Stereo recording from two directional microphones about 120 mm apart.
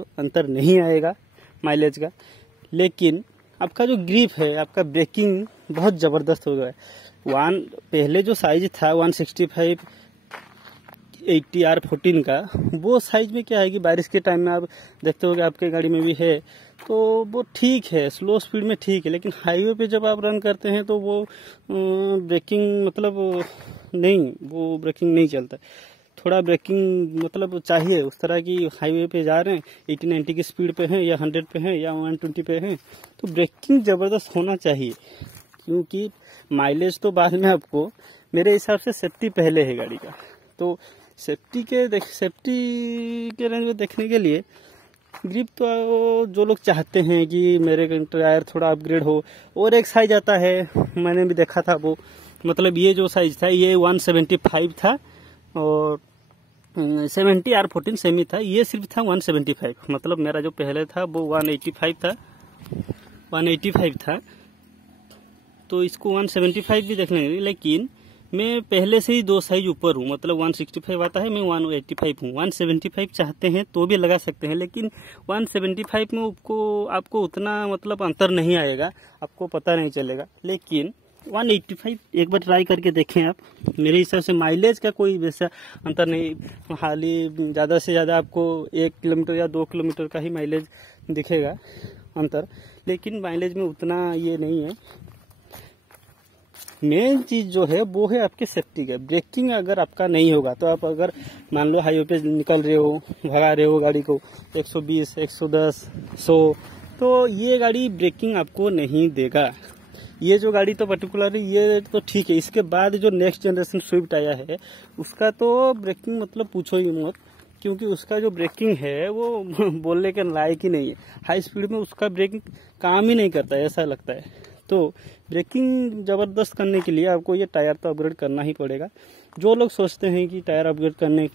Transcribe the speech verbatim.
अंतर नहीं आएगा माइलेज का, लेकिन आपका जो ग्रिप है, आपका ब्रेकिंग बहुत ज़बरदस्त हो गया है। वन पहले जो साइज था one sixty five eighty are fourteen का, वो साइज में क्या है कि बारिश के टाइम में आप देखते हो कि आपके गाड़ी में भी है, तो वो ठीक है, स्लो स्पीड में ठीक है, लेकिन हाईवे पे जब आप रन करते हैं तो वो ब्रेकिंग मतलब नहीं, वो ब्रेकिंग नहीं चलता। थोड़ा ब्रेकिंग मतलब चाहिए उस तरह की। हाईवे पे जा रहे हैं, एटी नाइन्टी की स्पीड पे हैं या हंड्रेड पे हैं या वन ट्वेंटी पे हैं, तो ब्रेकिंग ज़बरदस्त होना चाहिए, क्योंकि माइलेज तो बाद में आपको, मेरे हिसाब से सेफ्टी पहले है गाड़ी का। तो सेफ्टी के देख सेफ्टी के रेंज में देखने के लिए ग्रिप तो जो लोग चाहते हैं कि मेरे टायर थोड़ा अपग्रेड हो, और एक साइज आता है, मैंने भी देखा था वो, मतलब ये जो साइज था ये वन सेवेंटी फाइव था और सेवेंटी आर फोर्टीन सेमी था, ये सिर्फ था वन सेवेंटी फाइव। मतलब मेरा जो पहले था वो वन एटी फाइव था वन एटी फाइव था, तो इसको वन सेवेंटी फाइव भी देखने लगे, लेकिन मैं पहले से ही दो साइज ऊपर हूँ। मतलब वन सिक्सटी फाइव आता है, मैं वन एटी फाइव हूँ। वन सेवेंटी फाइव चाहते हैं तो भी लगा सकते हैं, लेकिन वन सेवेंटी फाइव में आपको आपको उतना मतलब अंतर नहीं आएगा, आपको पता नहीं चलेगा। लेकिन वन एटी फाइव एक बार ट्राई करके देखें आप, मेरे हिसाब से माइलेज का कोई वैसा अंतर नहीं, हाल ही ज़्यादा से ज़्यादा आपको एक किलोमीटर या दो किलोमीटर का ही माइलेज दिखेगा अंतर, लेकिन माइलेज में उतना ये नहीं है। मेन चीज जो है वो है आपके सेफ्टी का। ब्रेकिंग अगर आपका नहीं होगा तो आप अगर मान लो हाईवे पे निकल रहे हो, भगा रहे हो गाड़ी को एक सौ बीस, एक सौ दस, सौ, तो ये गाड़ी ब्रेकिंग आपको नहीं देगा। ये जो गाड़ी तो पर्टिकुलरली ये तो ठीक है, इसके बाद जो नेक्स्ट जनरेशन स्विफ्ट आया है उसका तो ब्रेकिंग मतलब पूछो ही मत, क्योंकि उसका जो ब्रेकिंग है वो बोलने के लायक ही नहीं है। हाई स्पीड में उसका ब्रेकिंग काम ही नहीं करता है, ऐसा लगता है। तो ब्रेकिंग ज़बरदस्त करने के लिए आपको ये टायर तो अपग्रेड करना ही पड़ेगा। जो लोग सोचते हैं कि टायर अपग्रेड करने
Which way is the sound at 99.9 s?
45° right (ahead or behind).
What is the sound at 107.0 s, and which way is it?
Speech, 25° right (ahead or behind).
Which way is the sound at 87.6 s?
40° right (ahead or behind).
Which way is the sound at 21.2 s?
50° right (ahead or behind).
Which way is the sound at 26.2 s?
85° right.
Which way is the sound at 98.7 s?
30° right (ahead or behind).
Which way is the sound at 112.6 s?
65° right (ahead or behind).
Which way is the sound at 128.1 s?
60° right (ahead or behind).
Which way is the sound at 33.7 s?
25° right (ahead or behind).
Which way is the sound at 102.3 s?
40° right (ahead or behind).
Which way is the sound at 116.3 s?
50° right (ahead or behind).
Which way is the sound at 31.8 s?
45° right (ahead or behind).